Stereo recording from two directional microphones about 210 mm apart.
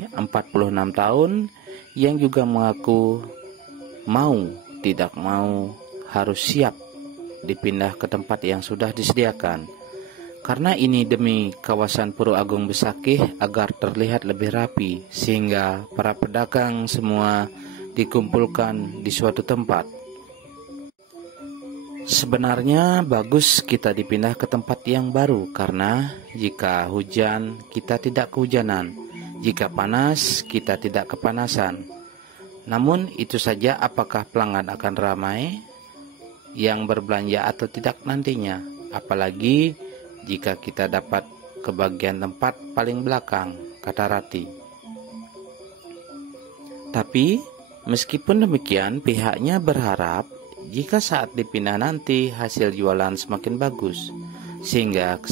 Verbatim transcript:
empat puluh enam tahun yang juga mengaku mau tidak mau harus siap dipindah ke tempat yang sudah disediakan. Karena ini demi kawasan Puro Agung Besakih agar terlihat lebih rapi, sehingga para pedagang semua dikumpulkan di suatu tempat. Sebenarnya bagus kita dipindah ke tempat yang baru, karena jika hujan kita tidak kehujanan, jika panas kita tidak kepanasan. Namun itu saja, apakah pelanggan akan ramai yang berbelanja atau tidak nantinya, apalagi jika kita dapat ke bagian tempat paling belakang, kata Rati. Tapi meskipun demikian, pihaknya berharap jika saat dipindah nanti hasil jualan semakin bagus, sehingga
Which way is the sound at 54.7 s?
40° right (ahead or behind).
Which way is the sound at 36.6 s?
40° right (ahead or behind).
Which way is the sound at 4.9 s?
40° right (ahead or behind).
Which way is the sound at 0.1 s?
40° right (ahead or behind).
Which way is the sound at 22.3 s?
45° right (ahead or behind).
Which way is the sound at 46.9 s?
40° right (ahead or behind).